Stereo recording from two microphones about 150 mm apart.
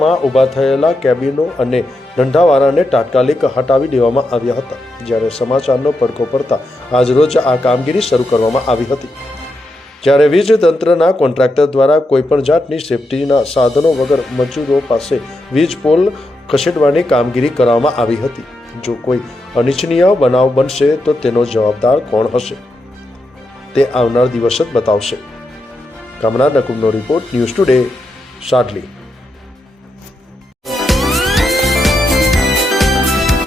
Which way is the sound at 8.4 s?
40° left (ahead or behind).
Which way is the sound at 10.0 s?
Centre (ahead or behind).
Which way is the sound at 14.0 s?
Centre (ahead or behind).